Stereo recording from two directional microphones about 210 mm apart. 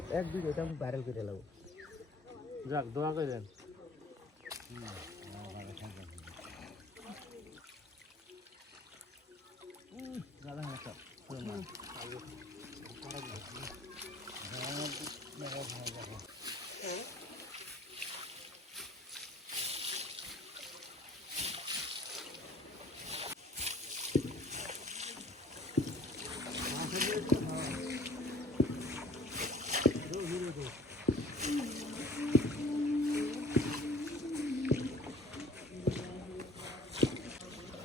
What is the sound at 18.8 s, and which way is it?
Boat, centre (ahead or behind).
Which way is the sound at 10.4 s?
15° right (ahead or behind).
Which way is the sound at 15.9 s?
15° right (ahead or behind).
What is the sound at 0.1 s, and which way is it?
Speech, 5° left (ahead or behind).